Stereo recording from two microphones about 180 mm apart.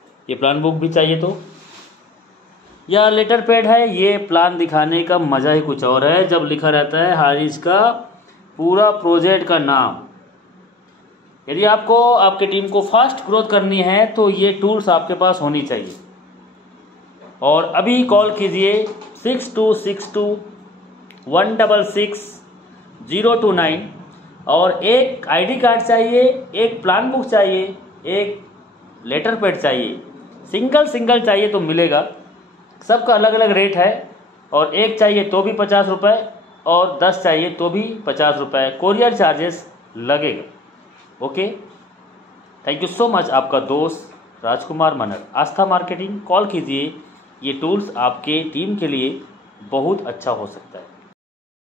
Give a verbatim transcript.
ये plan book भी चाहिए तो, या लेटर पैड है। ये प्लान दिखाने का मज़ा ही कुछ और है जब लिखा रहता है हारिस का पूरा प्रोजेक्ट का नाम। यदि आपको आपके टीम को फास्ट ग्रोथ करनी है तो ये टूल्स आपके पास होनी चाहिए। और अभी कॉल कीजिए six to six to one double six zero two nine और एक आईडी कार्ड चाहिए, एक प्लान बुक चाहिए, एक लेटर पैड चाहिए। सिंगल सिंगल चाहिए तो मिलेगा, सबका अलग अलग रेट है। और एक चाहिए तो भी पचास रुपये और दस चाहिए तो भी पचास रुपये, कोरियर चार्जेस लगेगा। Okay, thank you so much. आपका दोस्त राजकुमार मनर, आस्था मार्केटिंग। कॉल कीजिए, ये टूल्स आपके टीम के लिए बहुत अच्छा हो सकता है।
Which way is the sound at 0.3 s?
40° left (ahead or behind).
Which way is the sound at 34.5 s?
15° left (ahead or behind).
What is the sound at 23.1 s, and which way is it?
A man's voice, 10° left (ahead or behind).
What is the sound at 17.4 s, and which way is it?
A man's voice, 10° left (ahead or behind).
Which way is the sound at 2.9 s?
30° left (ahead or behind).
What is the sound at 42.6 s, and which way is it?
A man's voice, 15° left (ahead or behind).